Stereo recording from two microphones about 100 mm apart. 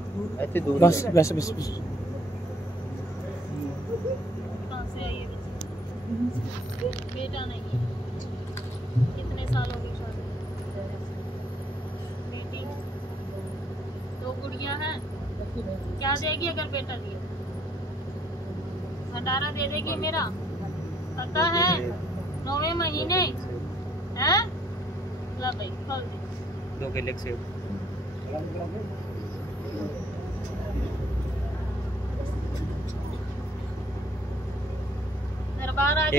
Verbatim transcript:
ऐसे दूर बस बस बस बस कहां से आई है बेटा नहीं कितने साल हो गए शादी बेटी दो गुड़िया है क्या देगी अगर बेटा दिया भंडारा दे देगी मेरा पता है नौवे महीने हैं ला भाई खोल दे दो केले से दरबार आ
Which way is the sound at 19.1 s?
40° left (ahead or behind).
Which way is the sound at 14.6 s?
45° left (ahead or behind).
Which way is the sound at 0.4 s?
20° left (ahead or behind).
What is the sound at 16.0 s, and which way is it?
A man's voice, 40° left (ahead or behind).